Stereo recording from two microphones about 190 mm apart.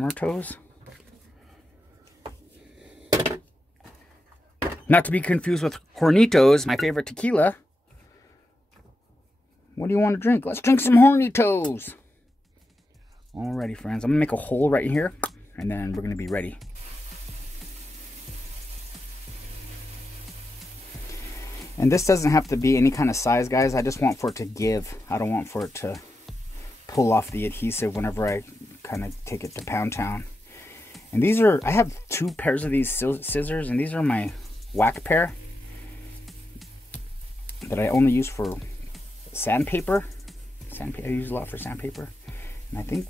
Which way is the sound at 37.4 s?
10° left (ahead or behind).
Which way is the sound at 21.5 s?
15° left (ahead or behind).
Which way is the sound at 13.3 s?
Centre (ahead or behind).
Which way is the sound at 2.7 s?
5° right (ahead or behind).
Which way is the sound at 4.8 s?
10° left (ahead or behind).